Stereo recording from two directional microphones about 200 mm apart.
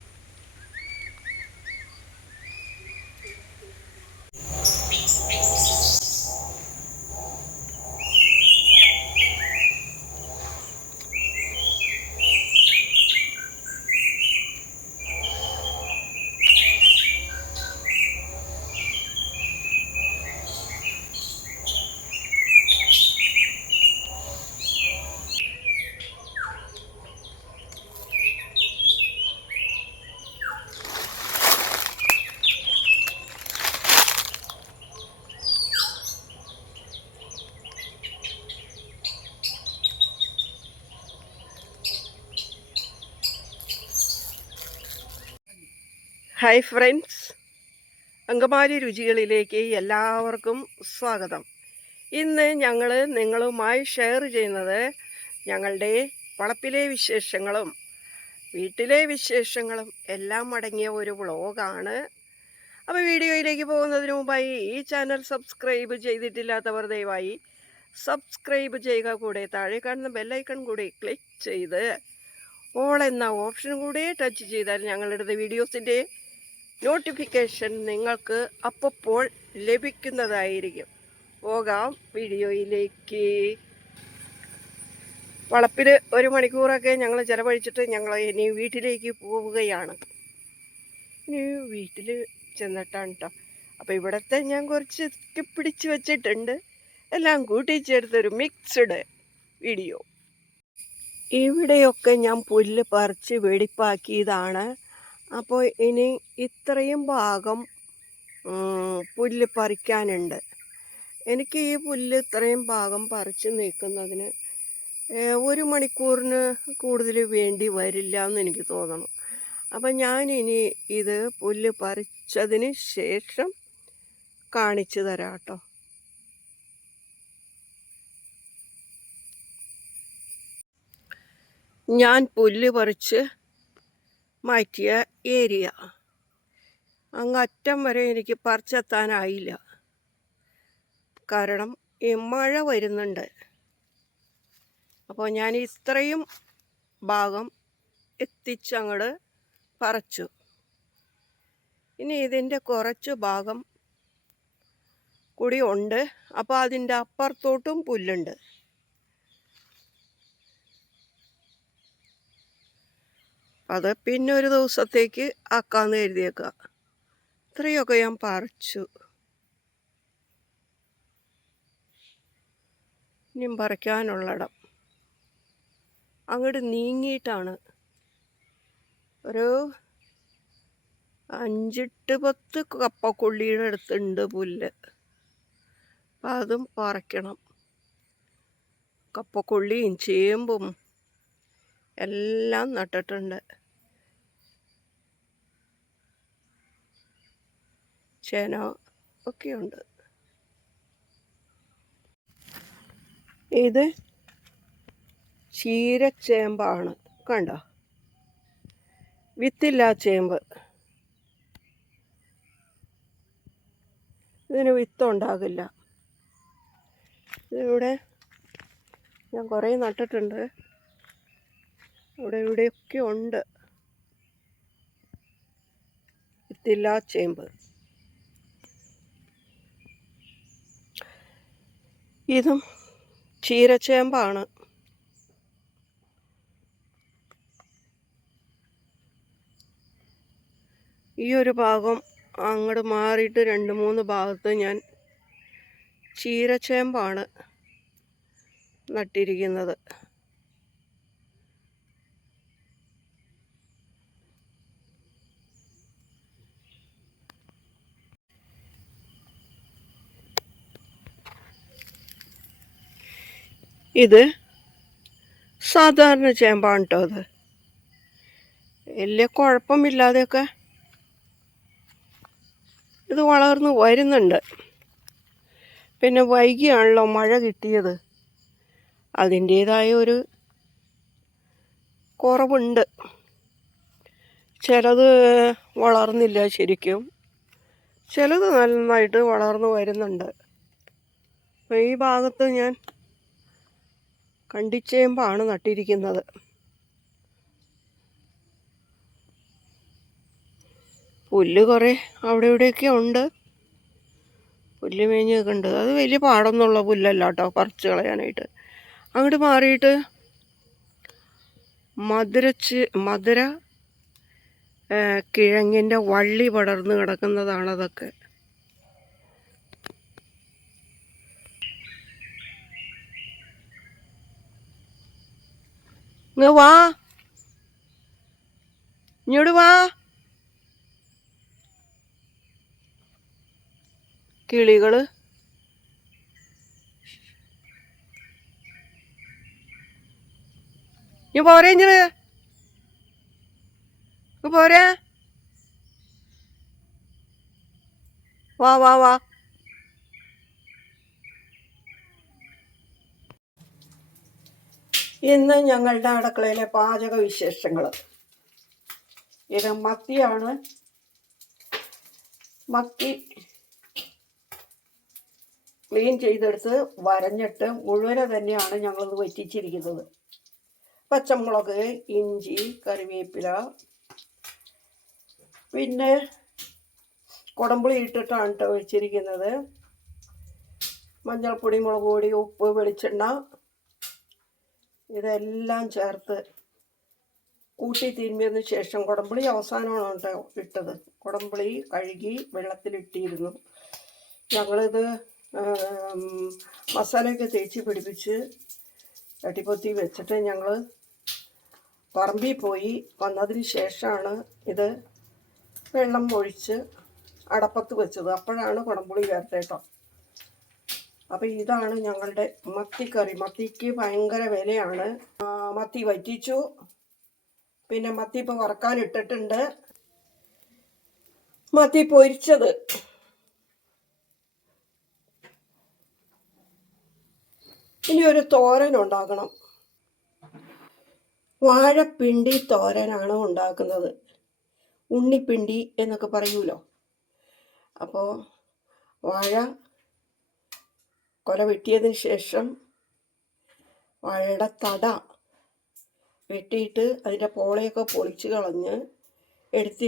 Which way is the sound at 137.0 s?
15° left (ahead or behind).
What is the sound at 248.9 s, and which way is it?
Speech, centre (ahead or behind).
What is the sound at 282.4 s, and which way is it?
Speech, centre (ahead or behind).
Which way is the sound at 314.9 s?
10° right (ahead or behind).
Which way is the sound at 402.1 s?
25° left (ahead or behind).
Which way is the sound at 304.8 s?
Centre (ahead or behind).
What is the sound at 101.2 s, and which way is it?
Speech, 10° left (ahead or behind).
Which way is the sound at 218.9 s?
15° right (ahead or behind).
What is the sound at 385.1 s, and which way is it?
Speech, 20° left (ahead or behind).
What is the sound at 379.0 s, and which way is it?
Speech, 25° left (ahead or behind).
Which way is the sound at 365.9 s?
20° left (ahead or behind).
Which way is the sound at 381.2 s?
20° left (ahead or behind).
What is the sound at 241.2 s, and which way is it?
Speech, centre (ahead or behind).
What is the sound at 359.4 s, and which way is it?
Speech, 25° left (ahead or behind).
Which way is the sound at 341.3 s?
Centre (ahead or behind).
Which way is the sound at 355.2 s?
25° left (ahead or behind).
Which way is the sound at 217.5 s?
Centre (ahead or behind).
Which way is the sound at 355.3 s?
20° left (ahead or behind).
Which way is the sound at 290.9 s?
40° right (ahead or behind).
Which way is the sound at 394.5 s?
20° left (ahead or behind).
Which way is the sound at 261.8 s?
20° right (ahead or behind).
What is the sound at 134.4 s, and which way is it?
Speech, 10° left (ahead or behind).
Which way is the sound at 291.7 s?
10° right (ahead or behind).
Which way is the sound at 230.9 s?
5° right (ahead or behind).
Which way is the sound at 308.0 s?
Centre (ahead or behind).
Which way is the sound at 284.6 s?
Centre (ahead or behind).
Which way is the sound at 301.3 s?
Centre (ahead or behind).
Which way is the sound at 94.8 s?
5° right (ahead or behind).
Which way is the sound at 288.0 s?
5° right (ahead or behind).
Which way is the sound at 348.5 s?
5° left (ahead or behind).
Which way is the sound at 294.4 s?
15° right (ahead or behind).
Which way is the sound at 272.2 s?
10° left (ahead or behind).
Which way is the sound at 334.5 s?
5° left (ahead or behind).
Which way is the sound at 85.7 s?
5° right (ahead or behind).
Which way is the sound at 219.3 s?
5° left (ahead or behind).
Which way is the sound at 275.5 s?
Centre (ahead or behind).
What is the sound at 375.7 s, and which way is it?
Speech, 25° left (ahead or behind).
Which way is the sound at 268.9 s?
Centre (ahead or behind).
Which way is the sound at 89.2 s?
5° left (ahead or behind).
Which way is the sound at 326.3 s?
Centre (ahead or behind).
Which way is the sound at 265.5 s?
5° right (ahead or behind).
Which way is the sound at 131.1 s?
5° left (ahead or behind).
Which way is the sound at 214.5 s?
10° right (ahead or behind).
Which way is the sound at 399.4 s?
25° left (ahead or behind).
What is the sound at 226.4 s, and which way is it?
Speech, 5° right (ahead or behind).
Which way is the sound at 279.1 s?
5° right (ahead or behind).